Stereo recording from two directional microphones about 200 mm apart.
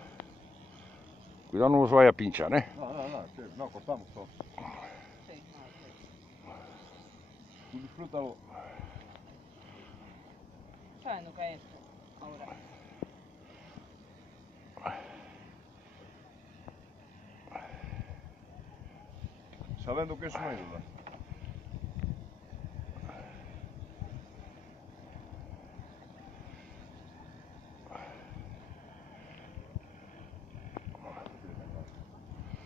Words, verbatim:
Cuidado, não vai a pinchar, né? Não, não, não, não, cortamos só. Tú disfrútalo. ¿Sabes lo que es esto ahora? Sabendo que eso no ayuda.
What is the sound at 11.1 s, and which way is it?
Speech, 30° right (ahead or behind).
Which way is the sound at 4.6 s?
Centre (ahead or behind).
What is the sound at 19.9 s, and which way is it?
Speech, 15° right (ahead or behind).